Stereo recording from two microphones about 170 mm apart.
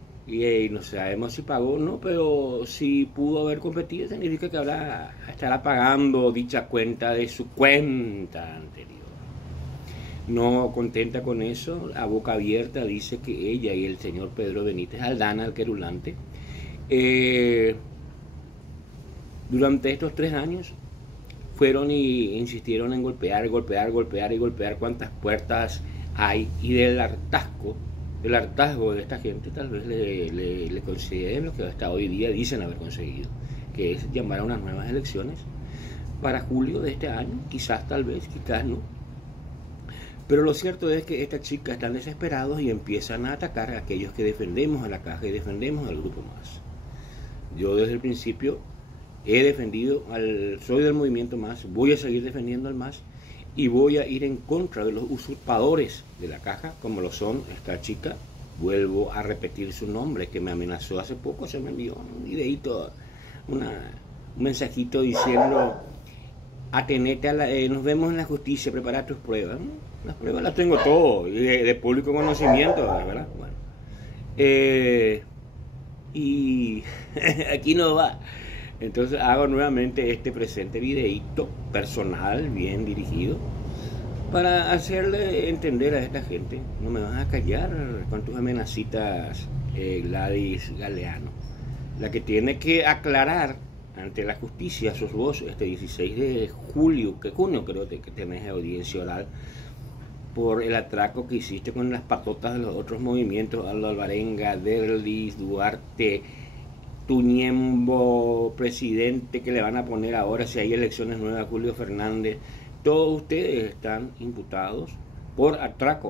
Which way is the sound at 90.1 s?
20° left (ahead or behind).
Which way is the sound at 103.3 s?
20° left (ahead or behind).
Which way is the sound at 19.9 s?
20° left (ahead or behind).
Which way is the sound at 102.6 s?
65° left (ahead or behind).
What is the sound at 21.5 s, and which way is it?
Speech, 20° left (ahead or behind).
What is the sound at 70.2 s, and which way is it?
Speech, 20° left (ahead or behind).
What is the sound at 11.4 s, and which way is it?
Speech, 20° left (ahead or behind).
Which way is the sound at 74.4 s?
20° left (ahead or behind).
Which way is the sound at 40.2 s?
20° left (ahead or behind).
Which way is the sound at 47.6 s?
20° left (ahead or behind).